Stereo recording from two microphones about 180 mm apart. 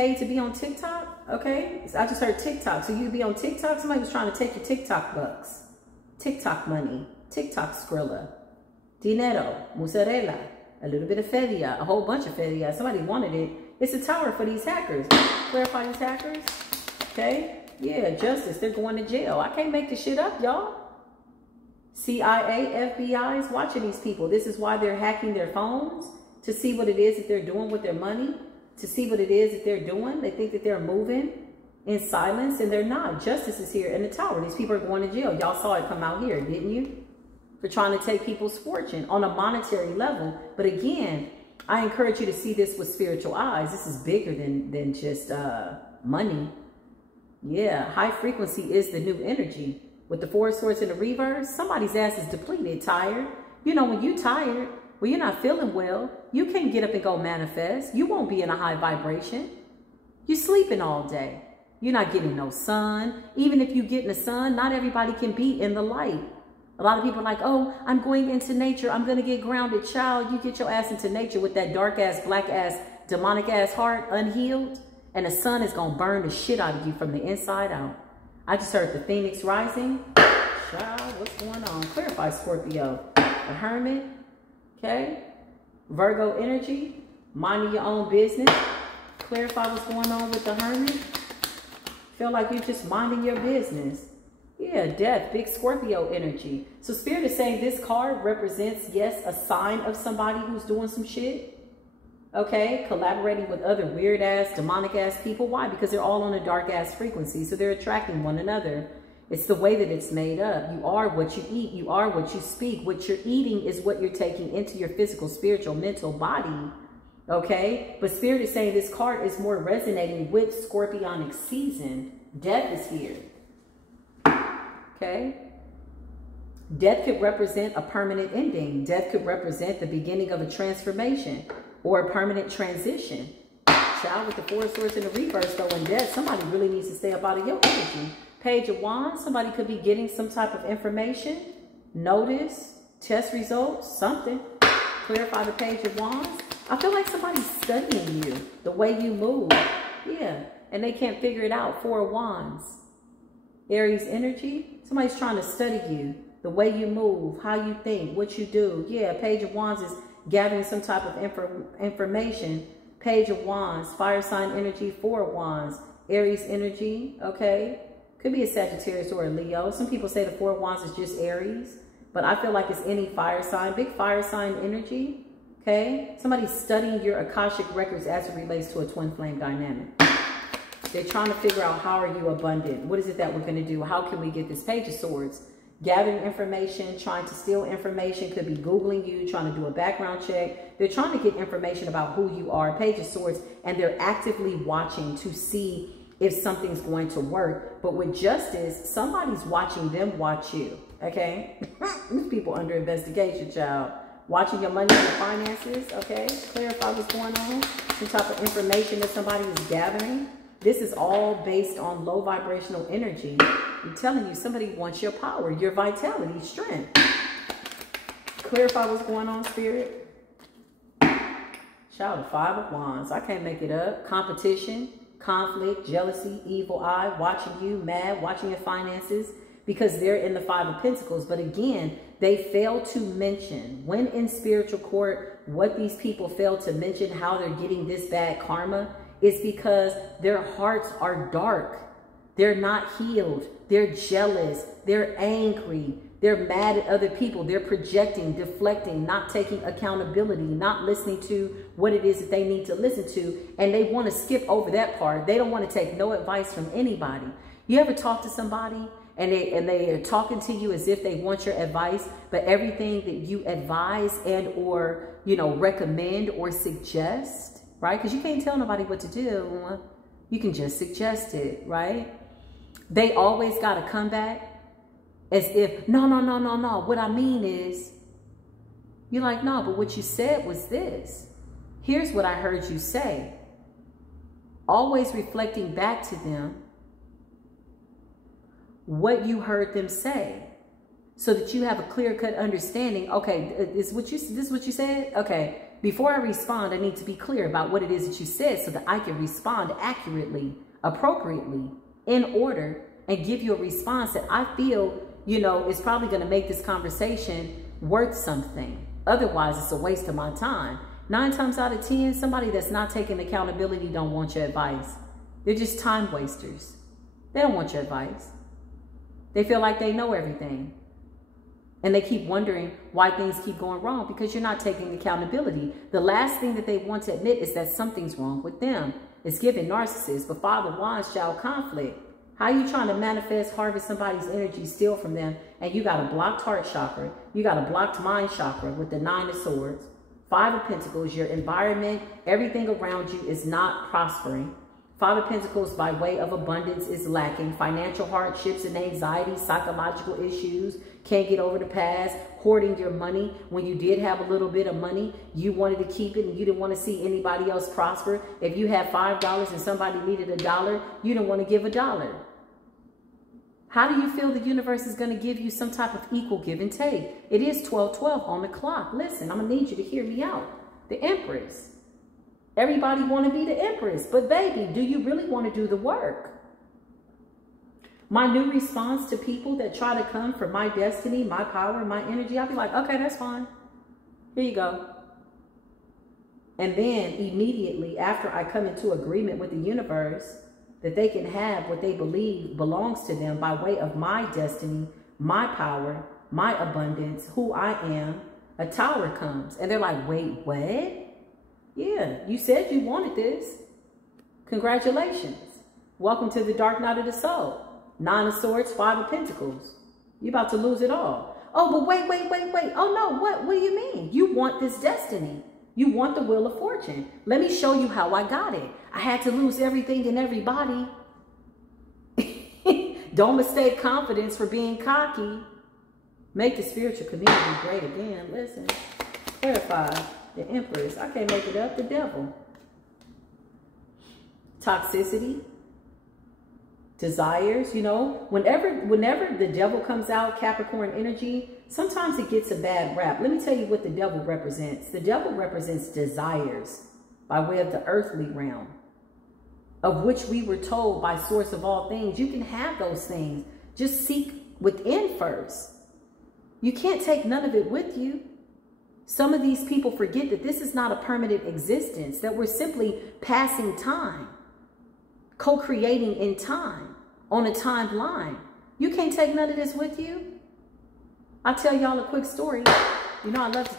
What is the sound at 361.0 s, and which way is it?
A woman's voice, 15° left (ahead or behind).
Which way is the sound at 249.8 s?
15° left (ahead or behind).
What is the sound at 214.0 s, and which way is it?
A woman's voice, 15° left (ahead or behind).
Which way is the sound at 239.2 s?
15° left (ahead or behind).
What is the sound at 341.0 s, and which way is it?
A man's voice, 10° left (ahead or behind).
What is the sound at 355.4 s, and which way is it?
A woman's voice, 15° left (ahead or behind).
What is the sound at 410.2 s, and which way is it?
A woman's voice, 15° left (ahead or behind).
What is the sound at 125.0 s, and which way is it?
A woman's voice, 15° left (ahead or behind).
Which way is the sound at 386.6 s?
10° left (ahead or behind).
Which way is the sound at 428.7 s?
Centre (ahead or behind).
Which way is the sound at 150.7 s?
10° left (ahead or behind).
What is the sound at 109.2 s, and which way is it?
A woman's voice, 15° left (ahead or behind).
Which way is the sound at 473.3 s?
15° left (ahead or behind).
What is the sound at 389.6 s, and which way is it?
A woman's voice, 10° left (ahead or behind).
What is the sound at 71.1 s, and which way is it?
A woman's voice, 15° left (ahead or behind).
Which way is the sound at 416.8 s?
15° left (ahead or behind).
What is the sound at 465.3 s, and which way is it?
A woman's voice, 15° left (ahead or behind).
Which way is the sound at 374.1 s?
10° left (ahead or behind).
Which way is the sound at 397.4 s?
15° left (ahead or behind).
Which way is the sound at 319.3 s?
15° left (ahead or behind).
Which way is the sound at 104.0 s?
15° left (ahead or behind).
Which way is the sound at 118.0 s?
10° left (ahead or behind).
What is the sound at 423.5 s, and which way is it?
A woman's voice, 20° left (ahead or behind).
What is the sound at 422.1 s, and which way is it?
Cough, 20° left (ahead or behind).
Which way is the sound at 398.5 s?
10° left (ahead or behind).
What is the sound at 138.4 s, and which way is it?
A woman's voice, 10° left (ahead or behind).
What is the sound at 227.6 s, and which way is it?
A woman's voice, 10° left (ahead or behind).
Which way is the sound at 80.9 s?
5° left (ahead or behind).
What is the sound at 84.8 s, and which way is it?
A woman's voice, 10° left (ahead or behind).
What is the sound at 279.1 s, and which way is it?
A woman's voice, 20° left (ahead or behind).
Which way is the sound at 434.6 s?
10° left (ahead or behind).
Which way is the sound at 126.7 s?
10° left (ahead or behind).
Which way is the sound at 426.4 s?
15° left (ahead or behind).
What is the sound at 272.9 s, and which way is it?
A woman's voice, 15° left (ahead or behind).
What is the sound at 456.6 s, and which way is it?
A woman's voice, 15° left (ahead or behind).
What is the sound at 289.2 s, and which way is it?
A woman's voice, 15° left (ahead or behind).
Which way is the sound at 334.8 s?
15° left (ahead or behind).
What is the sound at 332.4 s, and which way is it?
A man's voice, 15° left (ahead or behind).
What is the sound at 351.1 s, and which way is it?
A man's voice, 15° left (ahead or behind).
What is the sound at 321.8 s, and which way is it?
A woman's voice, 15° left (ahead or behind).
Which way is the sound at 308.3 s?
15° left (ahead or behind).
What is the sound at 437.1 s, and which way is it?
A woman's voice, 15° left (ahead or behind).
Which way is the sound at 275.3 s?
15° left (ahead or behind).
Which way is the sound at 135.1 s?
5° left (ahead or behind).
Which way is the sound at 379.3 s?
15° left (ahead or behind).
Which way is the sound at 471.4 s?
15° left (ahead or behind).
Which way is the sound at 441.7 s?
10° left (ahead or behind).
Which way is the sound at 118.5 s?
10° left (ahead or behind).